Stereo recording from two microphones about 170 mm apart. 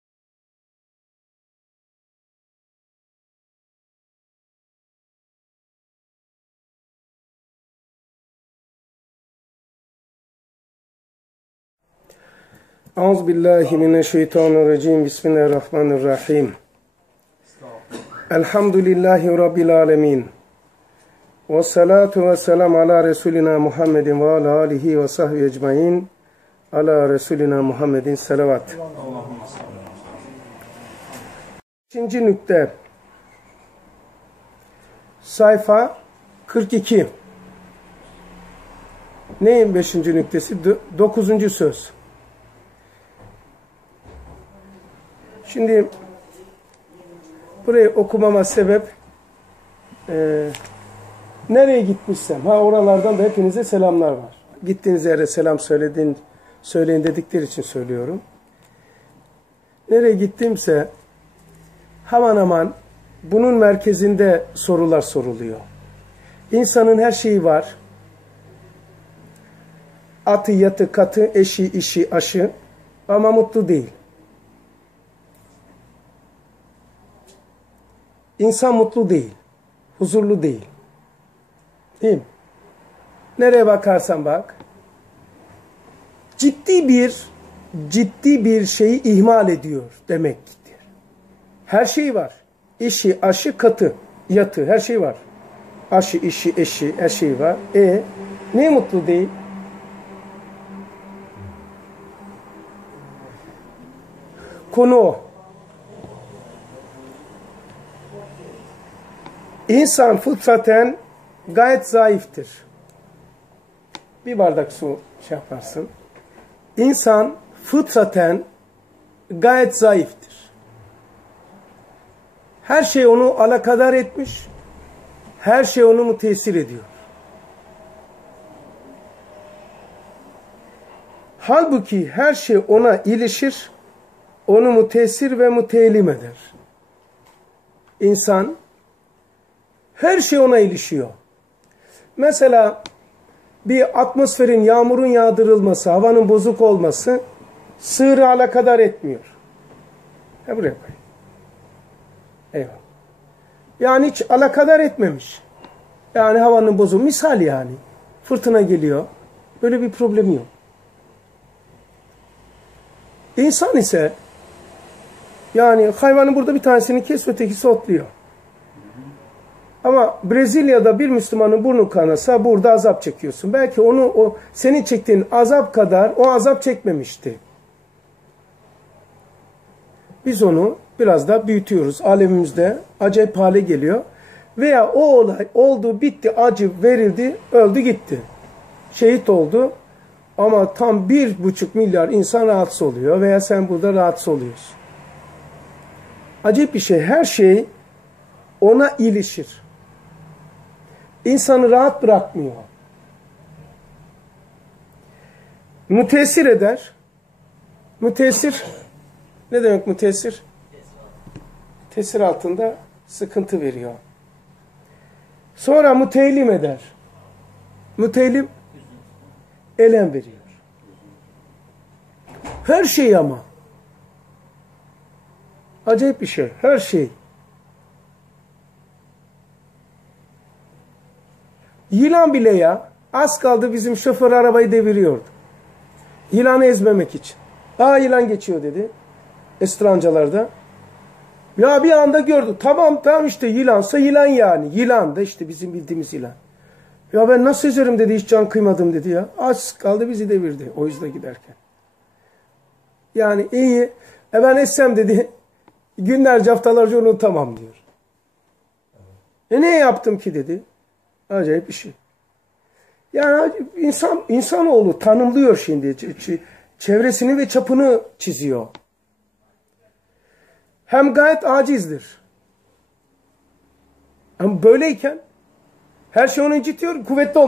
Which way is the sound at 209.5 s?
Centre (ahead or behind).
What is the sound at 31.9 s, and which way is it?
Speech, 10° right (ahead or behind).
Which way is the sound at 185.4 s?
20° right (ahead or behind).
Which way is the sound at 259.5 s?
15° right (ahead or behind).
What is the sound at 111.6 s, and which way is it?
Speech, 15° right (ahead or behind).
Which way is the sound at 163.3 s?
15° right (ahead or behind).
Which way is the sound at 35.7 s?
Centre (ahead or behind).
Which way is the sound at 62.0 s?
10° right (ahead or behind).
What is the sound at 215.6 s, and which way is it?
A man's voice, 20° right (ahead or behind).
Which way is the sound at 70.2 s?
20° right (ahead or behind).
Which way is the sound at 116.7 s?
15° right (ahead or behind).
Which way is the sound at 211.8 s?
Centre (ahead or behind).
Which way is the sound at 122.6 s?
10° right (ahead or behind).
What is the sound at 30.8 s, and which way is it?
Vehicle, centre (ahead or behind).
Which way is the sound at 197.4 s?
Centre (ahead or behind).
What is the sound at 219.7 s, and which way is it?
A man's voice, 20° right (ahead or behind).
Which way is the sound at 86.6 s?
20° right (ahead or behind).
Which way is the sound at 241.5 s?
15° right (ahead or behind).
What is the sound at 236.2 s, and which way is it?
A man's voice, 10° right (ahead or behind).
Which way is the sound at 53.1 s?
10° right (ahead or behind).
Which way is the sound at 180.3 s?
10° right (ahead or behind).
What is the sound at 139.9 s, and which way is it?
A man's voice, 15° right (ahead or behind).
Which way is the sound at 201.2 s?
20° right (ahead or behind).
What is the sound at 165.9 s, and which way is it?
Speech, 10° right (ahead or behind).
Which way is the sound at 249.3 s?
20° right (ahead or behind).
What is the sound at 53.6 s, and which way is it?
Speech, 20° right (ahead or behind).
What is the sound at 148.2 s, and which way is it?
A man's voice, 20° right (ahead or behind).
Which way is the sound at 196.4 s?
10° right (ahead or behind).